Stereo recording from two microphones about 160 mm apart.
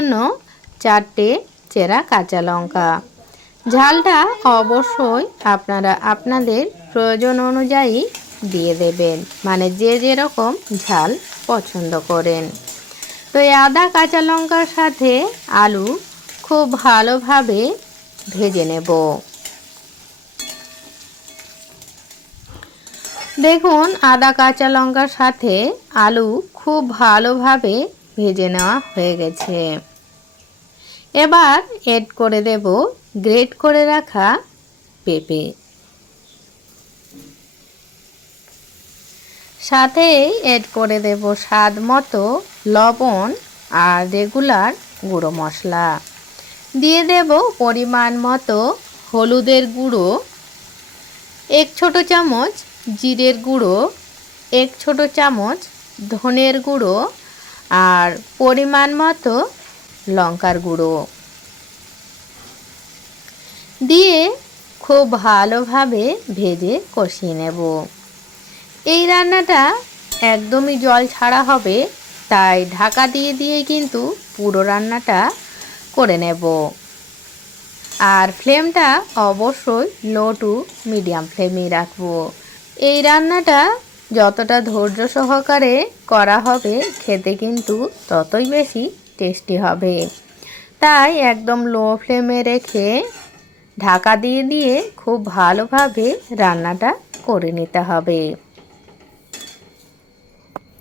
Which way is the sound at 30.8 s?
25° left (ahead or behind).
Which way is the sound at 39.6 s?
25° left (ahead or behind).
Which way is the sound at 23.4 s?
25° left (ahead or behind).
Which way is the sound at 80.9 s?
20° left (ahead or behind).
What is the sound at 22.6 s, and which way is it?
Stir, 40° left (ahead or behind).